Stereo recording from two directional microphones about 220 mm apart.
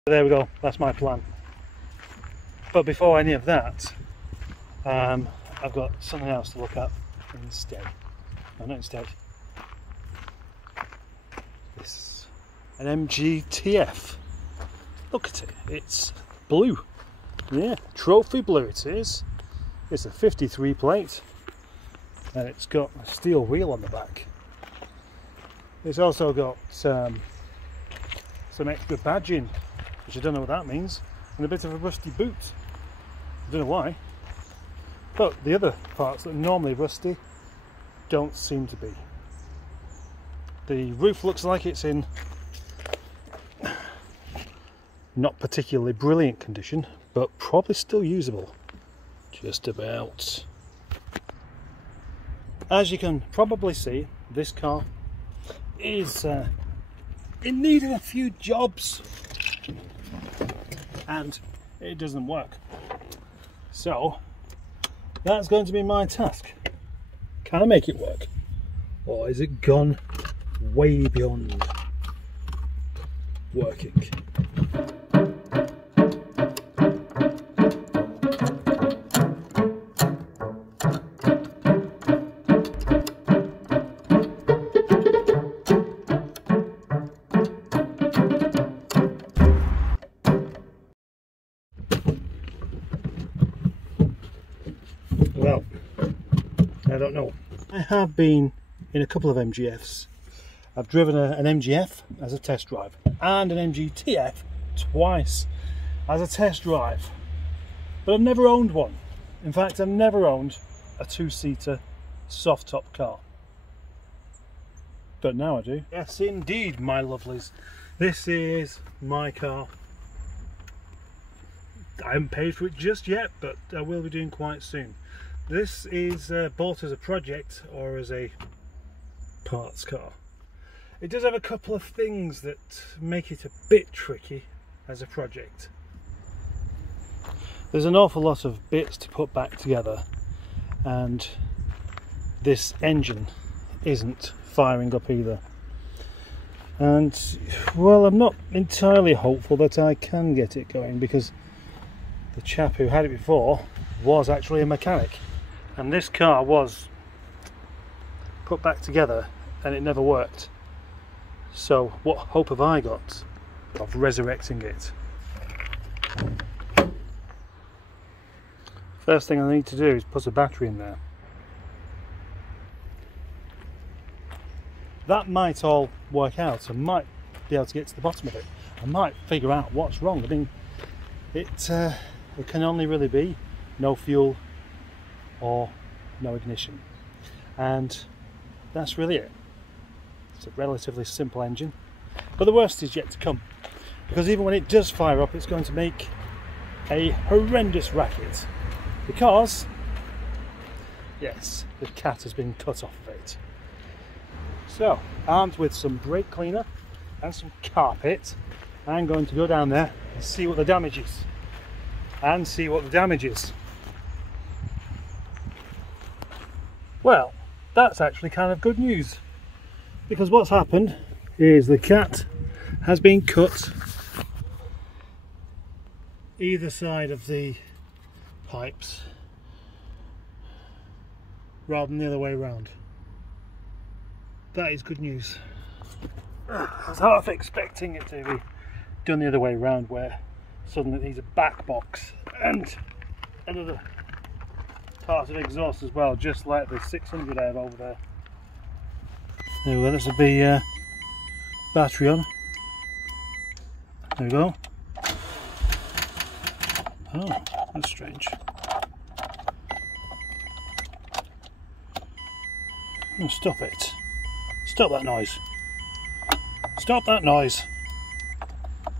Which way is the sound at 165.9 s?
Centre (ahead or behind).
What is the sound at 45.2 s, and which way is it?
Speech, 5° left (ahead or behind).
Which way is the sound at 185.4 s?
Centre (ahead or behind).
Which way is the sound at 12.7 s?
5° left (ahead or behind).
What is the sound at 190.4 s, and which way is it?
Speech, centre (ahead or behind).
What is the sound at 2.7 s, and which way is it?
Speech, centre (ahead or behind).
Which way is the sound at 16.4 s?
Centre (ahead or behind).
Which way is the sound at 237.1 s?
Centre (ahead or behind).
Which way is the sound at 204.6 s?
Centre (ahead or behind).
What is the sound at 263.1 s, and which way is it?
Speech, 10° left (ahead or behind).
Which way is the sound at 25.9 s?
10° left (ahead or behind).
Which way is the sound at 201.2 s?
5° right (ahead or behind).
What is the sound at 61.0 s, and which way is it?
Speech, 5° right (ahead or behind).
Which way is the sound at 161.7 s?
5° right (ahead or behind).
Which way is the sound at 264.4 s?
15° left (ahead or behind).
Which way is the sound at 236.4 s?
10° left (ahead or behind).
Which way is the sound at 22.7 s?
10° left (ahead or behind).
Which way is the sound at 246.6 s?
5° left (ahead or behind).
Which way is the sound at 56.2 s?
10° right (ahead or behind).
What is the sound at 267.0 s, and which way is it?
Speech, 15° left (ahead or behind).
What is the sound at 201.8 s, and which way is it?
Speech, centre (ahead or behind).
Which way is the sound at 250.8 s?
15° right (ahead or behind).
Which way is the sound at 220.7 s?
25° right (ahead or behind).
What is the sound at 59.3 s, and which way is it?
Vehicle, 35° right (ahead or behind).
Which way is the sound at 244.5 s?
20° right (ahead or behind).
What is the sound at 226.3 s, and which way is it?
Speech, 5° left (ahead or behind).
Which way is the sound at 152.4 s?
Centre (ahead or behind).